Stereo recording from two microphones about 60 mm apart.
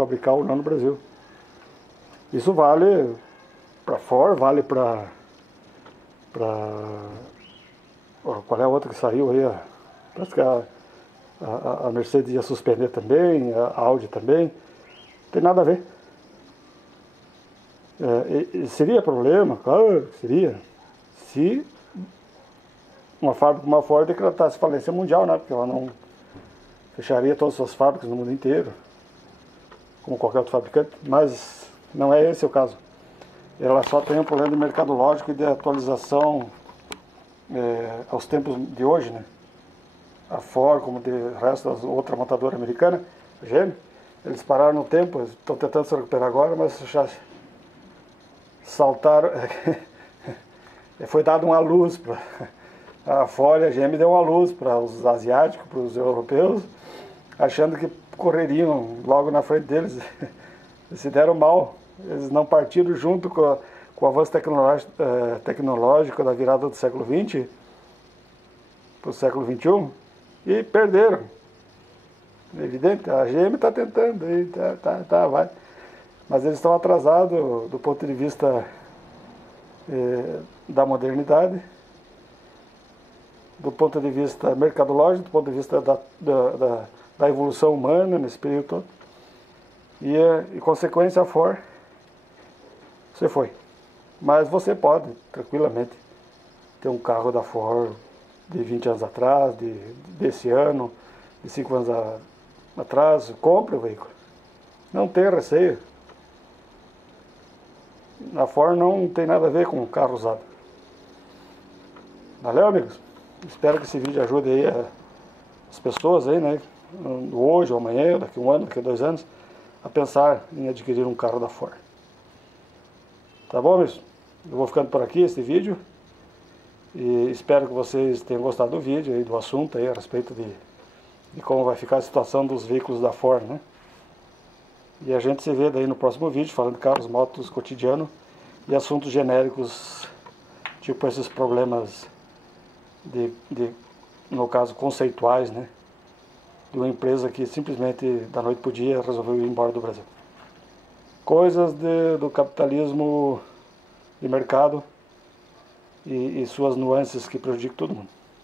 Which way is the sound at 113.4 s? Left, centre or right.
Right.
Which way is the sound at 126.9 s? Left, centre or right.
Right.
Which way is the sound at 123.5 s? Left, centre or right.
Centre.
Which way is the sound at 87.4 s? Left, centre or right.
Right.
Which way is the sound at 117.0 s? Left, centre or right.
Centre.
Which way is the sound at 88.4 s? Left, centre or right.
Right.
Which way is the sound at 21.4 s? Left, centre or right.
Centre.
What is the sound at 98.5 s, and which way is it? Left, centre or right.
Speech, right.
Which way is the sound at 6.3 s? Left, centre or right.
Right.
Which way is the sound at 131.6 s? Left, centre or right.
Centre.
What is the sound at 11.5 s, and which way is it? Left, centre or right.
Speech, right.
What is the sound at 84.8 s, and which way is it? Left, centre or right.
Speech, centre.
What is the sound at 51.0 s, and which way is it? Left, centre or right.
Speech, right.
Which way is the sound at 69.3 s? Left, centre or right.
Centre.